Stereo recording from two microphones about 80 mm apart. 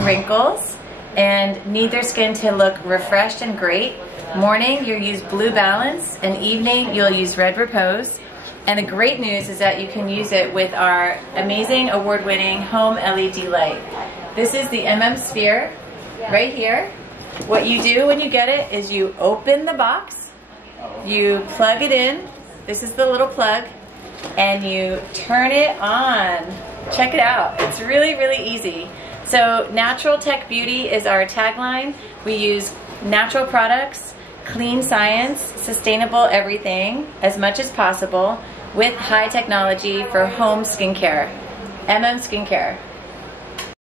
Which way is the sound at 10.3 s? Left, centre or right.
Right.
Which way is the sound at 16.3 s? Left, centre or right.
Right.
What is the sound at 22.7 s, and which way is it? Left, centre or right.
A woman's voice, right.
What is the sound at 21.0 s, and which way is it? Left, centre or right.
A woman's voice, right.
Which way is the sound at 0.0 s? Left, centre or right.
Left.